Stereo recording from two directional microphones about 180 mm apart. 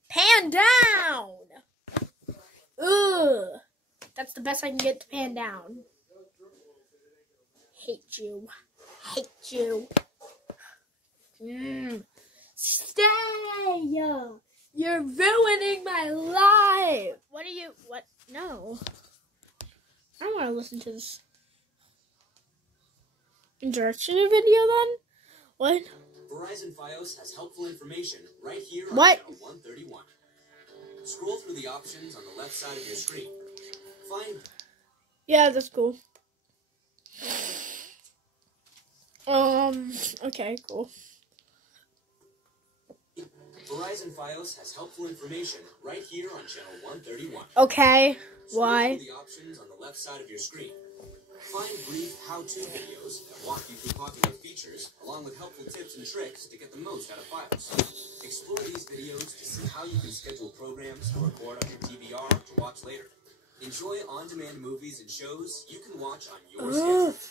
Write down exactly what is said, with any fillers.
Pan down! Ugh. That's the best I can get to pan down. Hate you. Hate you. Mm. Stay! You're ruining my life! What are you... What? No. I don't want to listen to this. Introduction video then? What? Verizon Fios has helpful information right here on what? Channel one thirty-one. Scroll through the options on the left side of your screen. Find... Yeah, that's cool. Um, okay, cool. Verizon Fios has helpful information right here on Channel one thirty-one. Okay, Scroll why? Through the options on the left side of your screen. Find brief how-to videos that walk you through popular features, along with helpful tips and tricks to get the most out of Fios. Explore these videos to see how you can schedule programs to record on your T V R to watch later. Enjoy on-demand movies and shows you can watch on your schedule.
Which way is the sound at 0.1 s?
Centre (ahead or behind).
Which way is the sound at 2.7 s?
20° right (ahead or behind).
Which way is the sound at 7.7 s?
10° right (ahead or behind).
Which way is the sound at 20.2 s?
30° right (ahead or behind).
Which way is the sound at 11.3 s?
Centre (ahead or behind).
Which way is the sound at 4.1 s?
10° right (ahead or behind).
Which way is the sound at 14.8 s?
Centre (ahead or behind).